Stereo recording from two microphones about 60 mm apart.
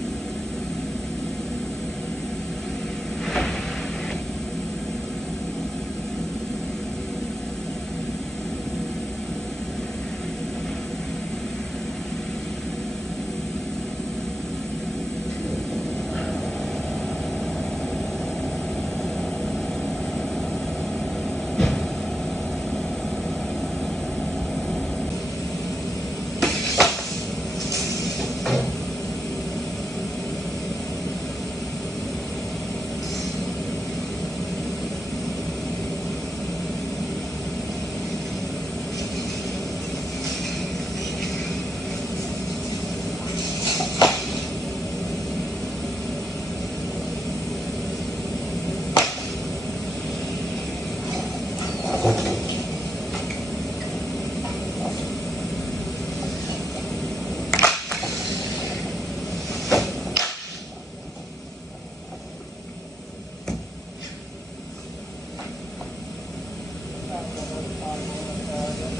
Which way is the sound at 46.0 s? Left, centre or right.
Centre.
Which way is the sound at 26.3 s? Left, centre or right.
Centre.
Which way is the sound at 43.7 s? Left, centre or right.
Left.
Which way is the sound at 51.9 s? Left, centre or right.
Centre.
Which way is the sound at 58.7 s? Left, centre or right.
Centre.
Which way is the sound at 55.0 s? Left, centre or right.
Centre.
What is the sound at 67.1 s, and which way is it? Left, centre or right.
Vehicle, centre.